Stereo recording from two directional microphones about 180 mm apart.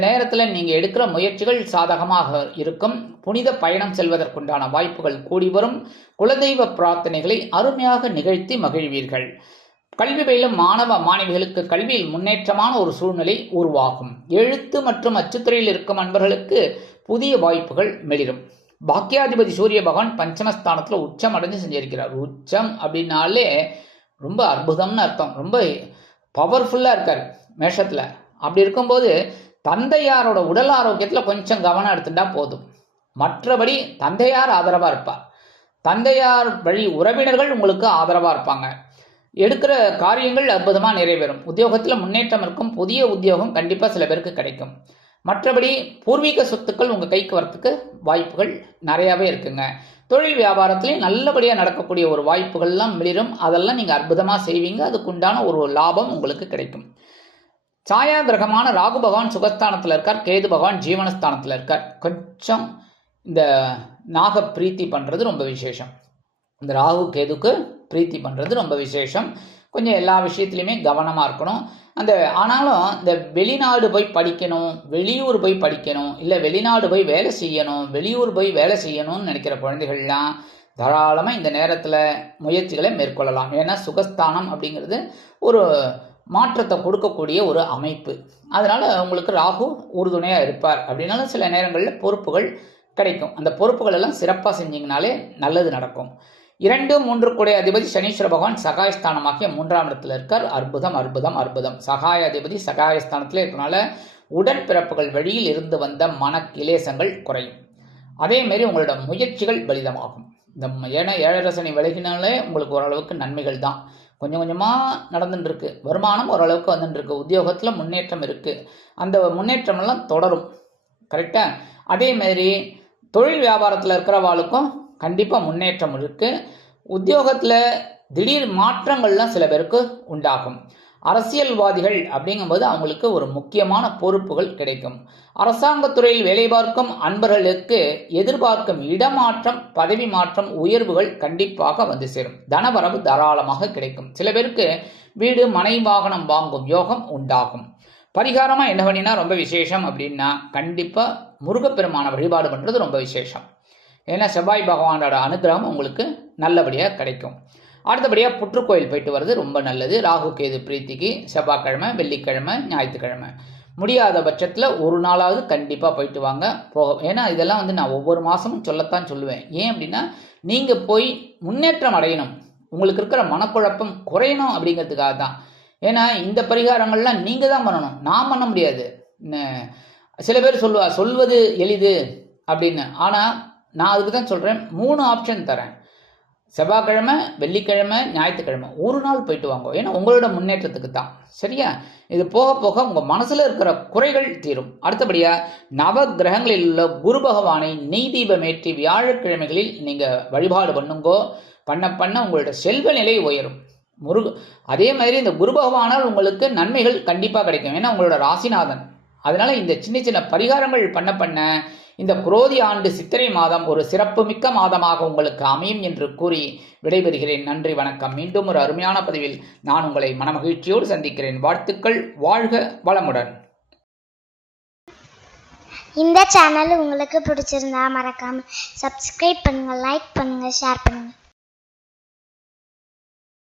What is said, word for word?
நேரத்தில் நீங்கள் எடுக்கிற முயற்சிகள் சாதகமாக இருக்கும். புனித பயணம் செல்வதற்குண்டான வாய்ப்புகள் கூடி வரும். குலதெய்வ பிரார்த்தனைகளை அருமையாக நிகழ்த்தி மகிழ்வீர்கள். கல்வி பயிலும் மாணவ மாணவிகளுக்கு கல்வியில் முன்னேற்றமான ஒரு சூழ்நிலை உருவாகும். எழுத்து மற்றும் அச்சுத்துறையில் இருக்கும் அன்பர்களுக்கு புதிய வாய்ப்புகள் மெளிரும். பாக்கியாதிபதி சூரிய பகவான் பஞ்சமஸ்தானத்தில் உச்சம் அடைஞ்சு செஞ்சிருக்கிறார். உச்சம் அப்படின்னாலே ரொம்ப அற்புதம்னு அர்த்தம். ரொம்ப பவர்ஃபுல்லாக இருக்கார் மேஷத்தில். அப்படி இருக்கும்போது தந்தையாரோட உடல் ஆரோக்கியத்தில் கொஞ்சம் கவனம் எடுத்துட்டா போதும். மற்றபடி தந்தையார் ஆதரவாக இருப்பார். தந்தையார் வழி உறவினர்கள் உங்களுக்கு ஆதரவாக இருப்பாங்க. எடுக்கிற காரியங்கள் அற்புதமாக நிறைவேறும். உத்தியோகத்தில் முன்னேற்றம் இருக்கும். புதிய உத்தியோகம் கண்டிப்பாக சில பேருக்கு கிடைக்கும். மற்றபடி பூர்வீக சொத்துக்கள் உங்கள் கைக்கு வரத்துக்கு வாய்ப்புகள் நிறையாவே இருக்குங்க. தொழில் வியாபாரத்துலேயும் நல்லபடியாக நடக்கக்கூடிய ஒரு வாய்ப்புகள்லாம் மிளிரும். அதெல்லாம் நீங்கள் அற்புதமாக செய்வீங்க. அதுக்குண்டான ஒரு லாபம் உங்களுக்கு கிடைக்கும். சாயா கிரகமான ராகு பகவான் சுகஸ்தானத்தில் இருக்கார். கேது பகவான் ஜீவனஸ்தானத்தில் இருக்கார். கொஞ்சம் இந்த நாக பிரீத்தி பண்ணுறது ரொம்ப விசேஷம். இந்த ராகு கேதுக்கு பிரீத்தி பண்ணுறது ரொம்ப விசேஷம். கொஞ்சம் எல்லா விஷயத்துலையுமே கவனமாக இருக்கணும். அந்த ஆனாலும் இந்த வெளிநாடு போய் படிக்கணும், வெளியூர் போய் படிக்கணும், இல்லை வெளிநாடு போய் வேலை செய்யணும், வெளியூர் போய் வேலை செய்யணும்னு நினைக்கிற குழந்தைகள்லாம் தாராளமாக இந்த நேரத்தில் முயற்சிகளை மேற்கொள்ளலாம். ஏன்னா சுகஸ்தானம் அப்படிங்கிறது ஒரு மாற்றத்தை கொடுக்கக்கூடிய ஒரு அமைப்பு. அதனால் உங்களுக்கு ராகு உறுதுணையாக இருப்பார். அப்படின்னால சில நேரங்களில் பொறுப்புகள் கிடைக்கும். அந்த பொறுப்புகள் எல்லாம் சிறப்பாக செஞ்சிங்கனாலே நல்லது நடக்கும். இரண்டு மூன்று கூடிய அதிபதி சனீஸ்வர பகவான் சகாயஸ்தானமாகிய மூன்றாம் இடத்துல இருக்கார். அற்புதம் அற்புதம் அற்புதம். சகாய அதிபதி சகாயஸ்தானத்தில் இருக்கனால உடற்பிறப்புகள் வழியில் இருந்து வந்த மன கிளேசங்கள் குறையும். அதேமாரி உங்களோட முயற்சிகள் பலிதமாகும். இந்த ஏன்னா ஏழரை சனி விலகினாலே உங்களுக்கு ஓரளவுக்கு நன்மைகள் தான். கொஞ்சம் கொஞ்சமாக நடந்துட்டுருக்கு. வருமானம் ஓரளவுக்கு வந்துட்டுருக்கு. உத்தியோகத்தில் முன்னேற்றம் இருக்குது. அந்த முன்னேற்றமெல்லாம் தொடரும். கரெக்டாக. அதேமாரி தொழில் வியாபாரத்தில் இருக்கிறவாளுக்கும் கண்டிப்பாக முன்னேற்றம் இருக்குது. உத்தியோகத்தில் திடீர் மாற்றங்கள்லாம் சில பேருக்கு உண்டாகும். அரசியல்வாதிகள் அப்படிங்கும்போது அவங்களுக்கு ஒரு முக்கியமான பொறுப்புகள் கிடைக்கும். அரசாங்கத்துறையில் வேலை பார்க்கும் அன்பர்களுக்கு எதிர்பார்க்கும் இடமாற்றம், பதவி மாற்றம், உயர்வுகள் கண்டிப்பாக வந்து சேரும். தனவரவு தாராளமாக கிடைக்கும். சில பேருக்கு வீடு மனை வாகனம் வாங்கும் யோகம் உண்டாகும். பரிகாரமாக என்ன பண்ணினா ரொம்ப விசேஷம் அப்படின்னா கண்டிப்பாக முருகப்பெருமான வழிபாடு பண்ணுறது ரொம்ப விசேஷம். ஏன்னா செவ்வாய் பகவானோட அனுகிரகம் உங்களுக்கு நல்லபடியாக கிடைக்கும். அடுத்தபடியாக புற்றுக்கோயில் போயிட்டு வர்றது ரொம்ப நல்லது. ராகு கேது பிரீத்திக்கு செவ்வாய்க்கிழமை, வெள்ளிக்கிழமை, ஞாயிற்றுக்கிழமை முடியாத பட்சத்தில் ஒரு நாளாவது கண்டிப்பாக போயிட்டு வாங்க போக. ஏன்னா இதெல்லாம் வந்து நான் ஒவ்வொரு மாதமும் சொல்லத்தான் சொல்லுவேன். ஏன் அப்படின்னா நீங்கள் போய் முன்னேற்றம் அடையணும், உங்களுக்கு இருக்கிற மனக்குழப்பம் குறையணும் அப்படிங்கிறதுக்காக தான். ஏன்னா இந்த பரிகாரங்கள்லாம் நீங்கள் தான் பண்ணணும், நான் பண்ண முடியாது. சில பேர் சொல்லுவா சொல்வது எளிது அப்படின்னு. ஆனால் நான் அதுக்கு தான் சொல்கிறேன், மூணு ஆப்ஷன் தரேன். செவ்வாய்க்கிழமை, வெள்ளிக்கிழமை, ஞாயிற்றுக்கிழமை ஒரு நாள் போயிட்டு வாங்க. ஏன்னா உங்களோட முன்னேற்றத்துக்கு தான். சரியா? இது போக போக உங்கள் மனசில் இருக்கிற குறைகள் தீரும். அடுத்தபடியாக நவ கிரகங்களில் உள்ள குரு பகவானை நெய் தீபமேற்றி வியாழக்கிழமைகளில் நீங்கள் வழிபாடு பண்ணுங்கோ. பண்ண பண்ண உங்களோட செல்வ நிலை உயரும். முருக அதே மாதிரி இந்த குரு பகவானால் உங்களுக்கு நன்மைகள் கண்டிப்பாக கிடைக்கும். ஏன்னா உங்களோட ராசிநாதன். அதனால இந்த சின்ன சின்ன பரிகாரங்கள் பண்ண பண்ண இந்த குரோதி ஆண்டு சித்திரை மாதம் ஒரு சிறப்பு மிக்க மாதமாக உங்களுக்கு அமையும் என்று கூறி விடைபெறுகிறேன். நன்றி, வணக்கம். மீண்டும் ஒரு அருமையான பதிவில் நான் உங்களை மனமகிழ்ச்சியோடு சந்திக்கிறேன். வாழ்த்துக்கள். வாழ்க வளமுடன். இந்த சேனல் உங்களுக்கு பிடிச்சிருந்தா மறக்காம சப்ஸ்கிரைப் பண்ணுங்க, லைக் பண்ணுங்க, ஷேர் பண்ணுங்க.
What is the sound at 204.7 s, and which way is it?
Speech, 25° left (ahead or behind).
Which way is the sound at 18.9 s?
20° left (ahead or behind).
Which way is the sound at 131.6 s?
20° left (ahead or behind).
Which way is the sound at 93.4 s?
20° left (ahead or behind).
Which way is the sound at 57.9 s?
20° left (ahead or behind).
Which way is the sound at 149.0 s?
25° left (ahead or behind).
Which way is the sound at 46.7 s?
25° left (ahead or behind).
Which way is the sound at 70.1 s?
20° left (ahead or behind).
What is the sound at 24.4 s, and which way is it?
Speech, 20° left (ahead or behind).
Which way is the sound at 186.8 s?
25° left (ahead or behind).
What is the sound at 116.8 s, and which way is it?
Speech, 20° left (ahead or behind).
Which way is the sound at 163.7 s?
25° left (ahead or behind).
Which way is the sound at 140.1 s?
20° left (ahead or behind).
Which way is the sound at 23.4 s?
25° left (ahead or behind).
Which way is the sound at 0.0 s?
25° left (ahead or behind).